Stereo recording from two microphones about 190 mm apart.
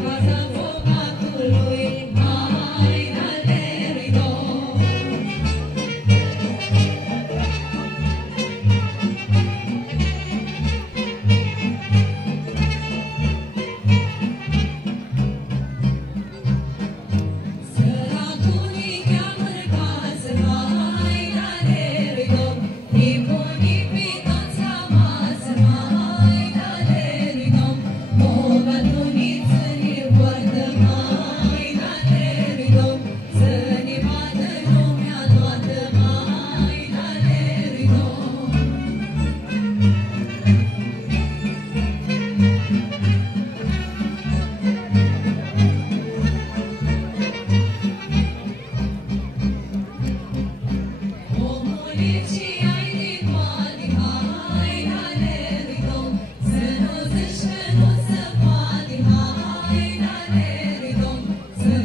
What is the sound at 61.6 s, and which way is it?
Music, 55° left (ahead or behind).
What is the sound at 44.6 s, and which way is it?
Music, 60° left (ahead or behind).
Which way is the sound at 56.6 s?
60° left (ahead or behind).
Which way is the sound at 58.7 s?
60° left (ahead or behind).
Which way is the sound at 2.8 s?
45° left (ahead or behind).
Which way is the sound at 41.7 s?
55° left (ahead or behind).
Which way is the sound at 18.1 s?
60° left (ahead or behind).